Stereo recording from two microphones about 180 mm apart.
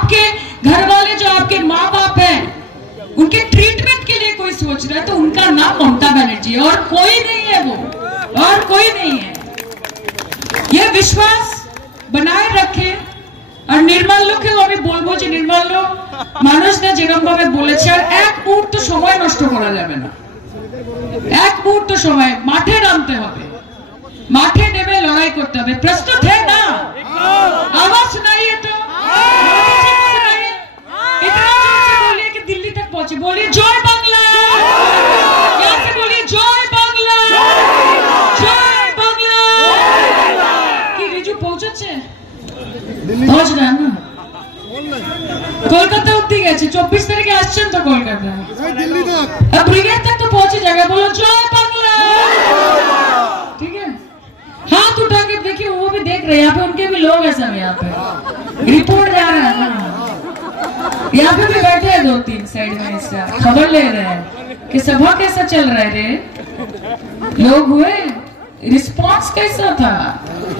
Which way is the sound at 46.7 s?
40° left (ahead or behind).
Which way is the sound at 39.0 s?
35° left (ahead or behind).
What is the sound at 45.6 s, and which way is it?
Music, 40° left (ahead or behind).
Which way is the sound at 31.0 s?
40° left (ahead or behind).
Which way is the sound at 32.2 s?
35° left (ahead or behind).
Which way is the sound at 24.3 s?
35° left (ahead or behind).